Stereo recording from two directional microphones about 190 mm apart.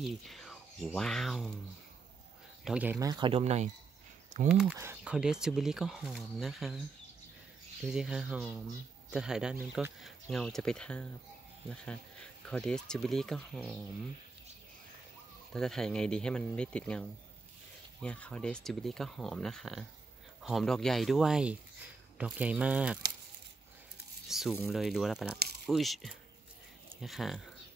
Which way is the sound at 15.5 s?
Centre (ahead or behind).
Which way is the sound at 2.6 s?
5° right (ahead or behind).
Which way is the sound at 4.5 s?
5° right (ahead or behind).